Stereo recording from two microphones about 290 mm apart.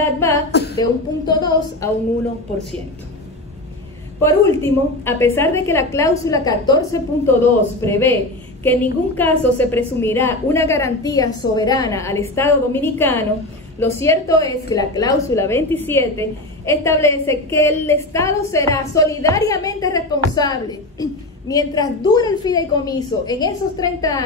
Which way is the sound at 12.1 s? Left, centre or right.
Centre.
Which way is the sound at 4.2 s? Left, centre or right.
Centre.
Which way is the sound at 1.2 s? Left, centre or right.
Centre.